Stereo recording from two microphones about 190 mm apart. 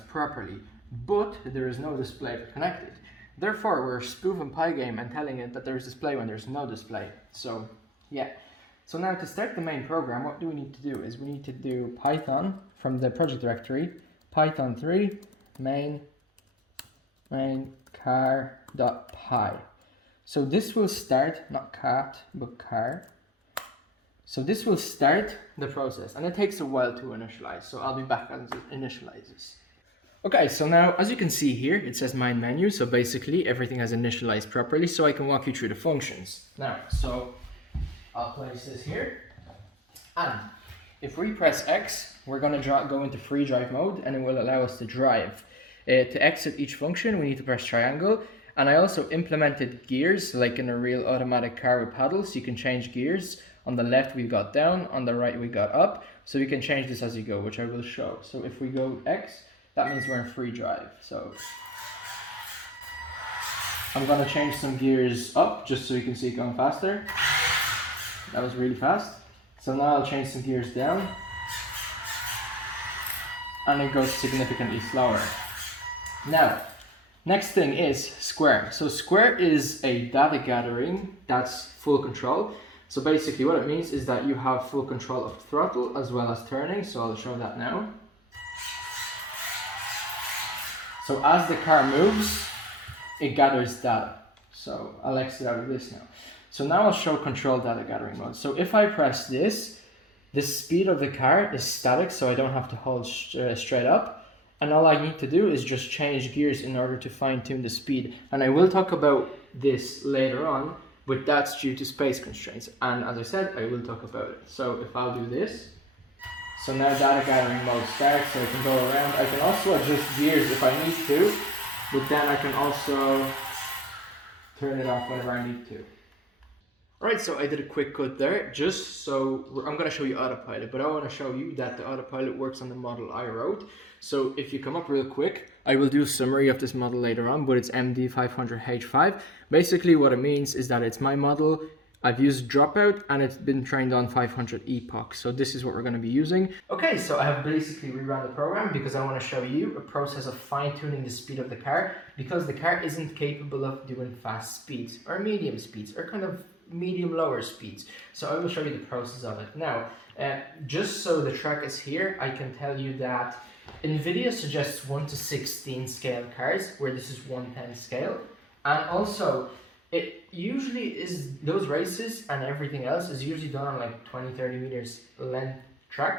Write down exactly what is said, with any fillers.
properly, but there is no display connected. Therefore, we're spoofing Pygame and telling it that there's display when there's no display. So, yeah. So now to start the main program, what do we need to do is we need to do Python from the project directory, Python three main main car.py. So this will start, not cat, but car. So this will start the process, and it takes a while to initialize. So I'll be back as it initializes. Okay, so now as you can see here, it says main menu. So basically everything has initialized properly, so I can walk you through the functions. Now, so I'll place this here, and if we press X, we're going to go into free drive mode, and it will allow us to drive. Uh, to exit each function, we need to press triangle, and I also implemented gears like in a real automatic car with paddles, so you can change gears. On the left we got down, on the right we got up, so you can change this as you go, which I will show. So if we go X, that means we're in free drive. So I'm going to change some gears up just so you can see it going faster. That was really fast. So now I'll change some gears down, and it goes significantly slower. Now, next thing is Square. So Square is a data gathering that's full control. So basically what it means is that you have full control of throttle as well as turning. So I'll show that now. So as the car moves, it gathers data. So I'll exit out of this now. So now I'll show control data gathering mode. So if I press this, the speed of the car is static, so I don't have to hold uh, straight up. And all I need to do is just change gears in order to fine tune the speed. And I will talk about this later on, but that's due to space constraints. And as I said, I will talk about it. So if I'll do this, so now data gathering mode starts, so I can go around. I can also adjust gears if I need to, but then I can also turn it off whenever I need to. Alright, so I did a quick cut there, just so I'm going to show you autopilot, but I want to show you that the autopilot works on the model I wrote. So if you come up real quick, I will do a summary of this model later on, but it's M D five hundred H five. Basically what it means is that it's my model, I've used Dropout, and it's been trained on five hundred epoch. So this is what we're going to be using. Okay, so I have basically rerun the program because I want to show you a process of fine-tuning the speed of the car, because the car isn't capable of doing fast speeds or medium speeds or kind of medium lower speeds. So I will show you the process of it. Now, uh, just so the track is here, I can tell you that NVIDIA suggests one to sixteen scale cars, where this is one ten scale. And also, it usually is, those races and everything else is usually done on like twenty, thirty meters length track.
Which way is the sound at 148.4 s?
5° left (ahead or behind).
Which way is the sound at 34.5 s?
75° left (ahead or behind).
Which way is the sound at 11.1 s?
40° left (ahead or behind).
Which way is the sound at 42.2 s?
30° left (ahead or behind).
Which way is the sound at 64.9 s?
30° left (ahead or behind).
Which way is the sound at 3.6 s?
15° left (ahead or behind).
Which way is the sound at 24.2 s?
55° left (ahead or behind).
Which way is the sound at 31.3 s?
90° left.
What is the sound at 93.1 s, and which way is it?
Speech, 30° left (ahead or behind).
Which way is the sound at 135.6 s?
45° left (ahead or behind).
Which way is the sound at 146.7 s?
10° left (ahead or behind).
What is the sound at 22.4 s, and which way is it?
Speech, 50° left (ahead or behind).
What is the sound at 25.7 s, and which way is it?
Speech, 30° left (ahead or behind).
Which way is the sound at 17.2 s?
55° left (ahead or behind).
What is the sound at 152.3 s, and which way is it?
Speech, 10° left (ahead or behind).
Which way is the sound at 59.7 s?
40° left (ahead or behind).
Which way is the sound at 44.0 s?
50° left (ahead or behind).